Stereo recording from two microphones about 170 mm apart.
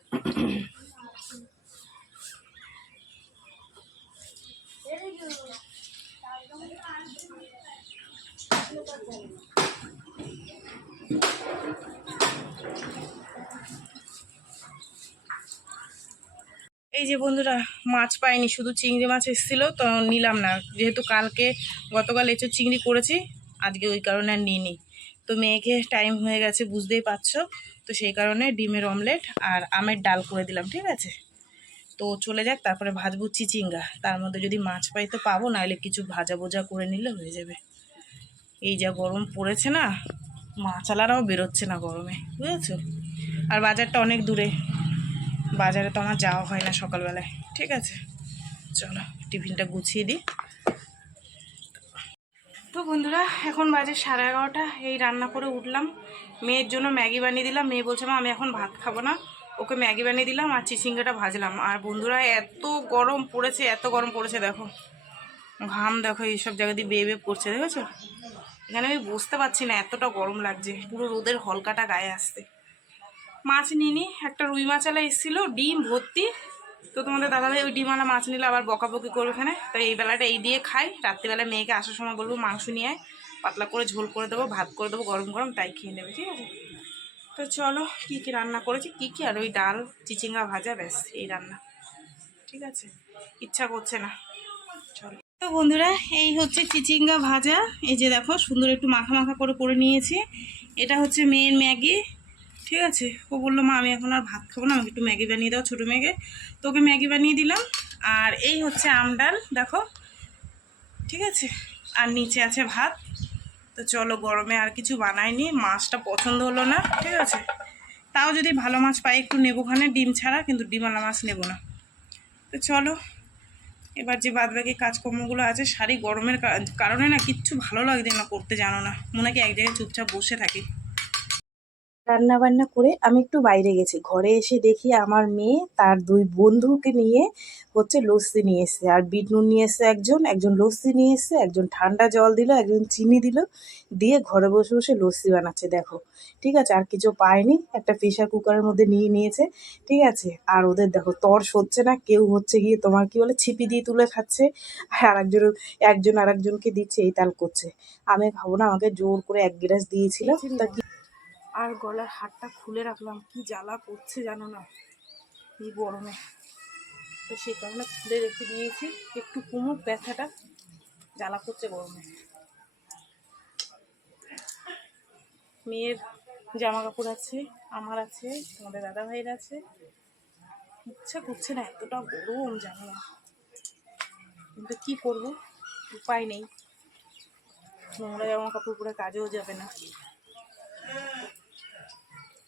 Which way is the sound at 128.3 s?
20° left (ahead or behind).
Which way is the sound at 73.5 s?
5° left (ahead or behind).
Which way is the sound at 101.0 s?
Centre (ahead or behind).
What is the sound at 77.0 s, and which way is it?
A woman's voice, 5° left (ahead or behind).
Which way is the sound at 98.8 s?
20° left (ahead or behind).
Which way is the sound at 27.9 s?
20° left (ahead or behind).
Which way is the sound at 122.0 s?
15° left (ahead or behind).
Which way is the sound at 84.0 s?
Centre (ahead or behind).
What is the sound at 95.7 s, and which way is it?
A woman's voice, 15° left (ahead or behind).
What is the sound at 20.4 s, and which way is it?
Speech, centre (ahead or behind).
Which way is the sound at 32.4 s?
Centre (ahead or behind).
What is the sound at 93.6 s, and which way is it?
A woman's voice, centre (ahead or behind).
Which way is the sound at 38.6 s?
10° left (ahead or behind).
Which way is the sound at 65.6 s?
5° left (ahead or behind).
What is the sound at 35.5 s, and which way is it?
Speech, centre (ahead or behind).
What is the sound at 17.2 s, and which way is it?
Speech, 15° left (ahead or behind).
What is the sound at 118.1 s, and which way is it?
Speech, 15° left (ahead or behind).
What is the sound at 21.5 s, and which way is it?
Speech, centre (ahead or behind).